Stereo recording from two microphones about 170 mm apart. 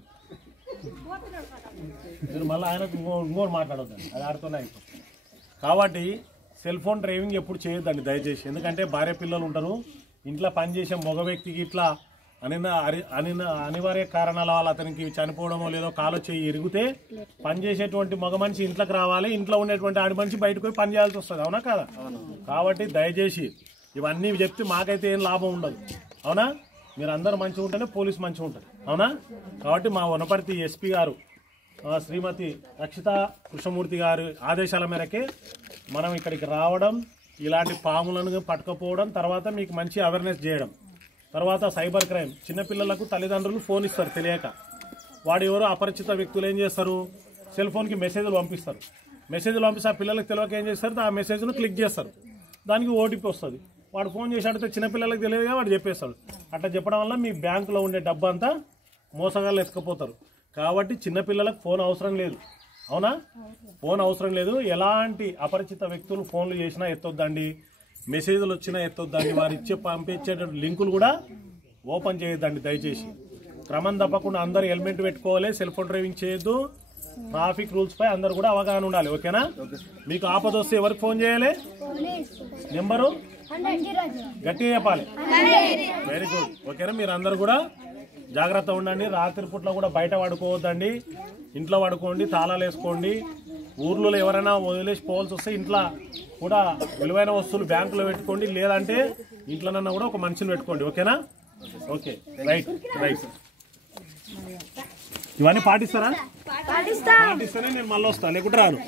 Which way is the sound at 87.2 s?
10° right (ahead or behind).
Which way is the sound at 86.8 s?
10° right (ahead or behind).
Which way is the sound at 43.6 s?
10° right (ahead or behind).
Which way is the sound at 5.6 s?
10° right (ahead or behind).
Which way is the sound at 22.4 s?
10° right (ahead or behind).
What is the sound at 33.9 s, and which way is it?
A man's voice, 10° right (ahead or behind).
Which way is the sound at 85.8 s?
55° right (ahead or behind).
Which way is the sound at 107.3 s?
50° right (ahead or behind).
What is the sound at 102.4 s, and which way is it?
A man's voice, 15° right (ahead or behind).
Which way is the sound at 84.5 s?
5° right (ahead or behind).